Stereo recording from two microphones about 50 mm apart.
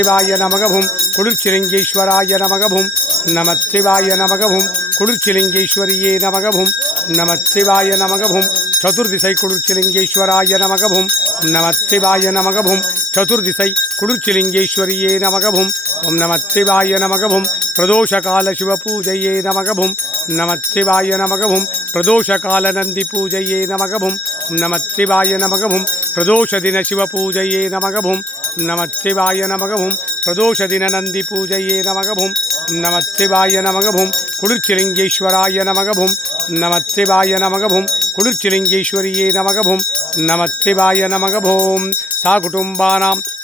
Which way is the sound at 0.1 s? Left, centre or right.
Left.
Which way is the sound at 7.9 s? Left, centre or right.
Left.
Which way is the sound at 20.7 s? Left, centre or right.
Left.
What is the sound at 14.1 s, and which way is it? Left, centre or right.
Jingle bell, left.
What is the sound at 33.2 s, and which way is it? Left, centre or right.
Music, left.